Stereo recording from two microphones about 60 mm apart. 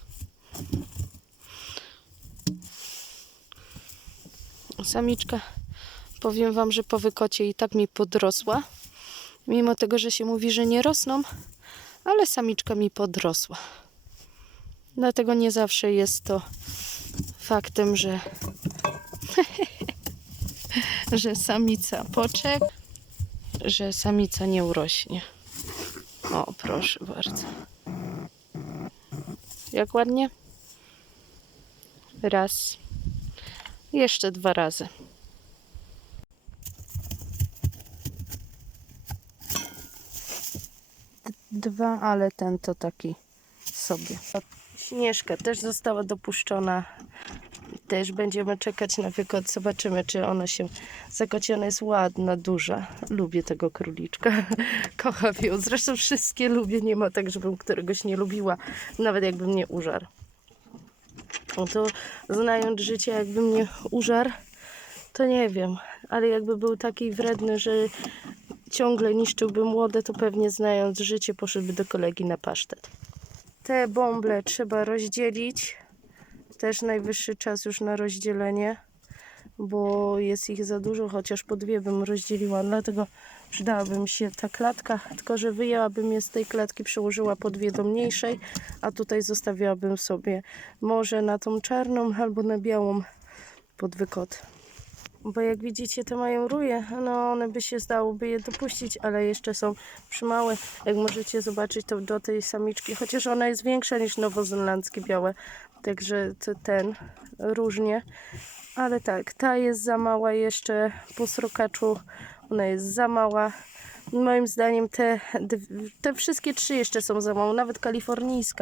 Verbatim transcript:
Samiczka, powiem wam, że po wykocie i tak mi podrosła. Mimo tego, że się mówi, że nie rosną, ale samiczka mi podrosła. Dlatego nie zawsze jest to faktem, że, że samica poczek, że samica nie urośnie. O, proszę bardzo. Jak ładnie? Raz. Jeszcze dwa razy. Dwa, ale ten to taki sobie. Śnieżka też została dopuszczona. Też będziemy czekać na wykot. Zobaczymy, czy ona się zakoci. Ona jest ładna, duża. Lubię tego króliczka. Kocham ją. Zresztą wszystkie lubię. Nie ma tak, żebym któregoś nie lubiła. Nawet jakby mnie użarł. No to znając życie, jakby mnie użarł, to nie wiem. Ale jakby był taki wredny, że ciągle niszczyłby młode, to pewnie znając życie poszedłby do kolegi na pasztet. Te bąble trzeba rozdzielić. Też najwyższy czas już na rozdzielenie, bo jest ich za dużo, chociaż po dwie bym rozdzieliła. Dlatego przydałaby mi się ta klatka, tylko że wyjęłabym je z tej klatki, przełożyła po dwie do mniejszej, a tutaj zostawiłabym sobie może na tą czarną albo na białą pod wykot. Bo jak widzicie, te mają ruje, no one by się zdałoby je dopuścić, ale jeszcze są przymałe. Jak możecie zobaczyć, to do tej samiczki, chociaż ona jest większa niż nowozelandzkie białe, także to ten różnie. Ale tak, ta jest za mała jeszcze po srokaczu, ona jest za mała. Moim zdaniem te, te wszystkie trzy jeszcze są za małe, nawet kalifornijska.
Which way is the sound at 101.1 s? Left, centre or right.
Left.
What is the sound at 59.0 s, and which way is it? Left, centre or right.
Speech, left.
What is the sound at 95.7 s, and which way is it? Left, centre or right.
A woman's voice, left.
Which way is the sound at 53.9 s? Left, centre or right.
Centre.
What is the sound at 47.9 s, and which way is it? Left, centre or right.
Speech, left.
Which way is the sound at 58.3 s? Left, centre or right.
Left.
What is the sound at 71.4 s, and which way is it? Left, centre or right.
Speech, left.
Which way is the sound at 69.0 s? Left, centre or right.
Left.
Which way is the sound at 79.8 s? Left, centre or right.
Centre.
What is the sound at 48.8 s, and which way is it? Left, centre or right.
Speech, centre.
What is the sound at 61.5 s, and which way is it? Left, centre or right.
Speech, left.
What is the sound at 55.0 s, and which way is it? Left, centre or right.
Speech, centre.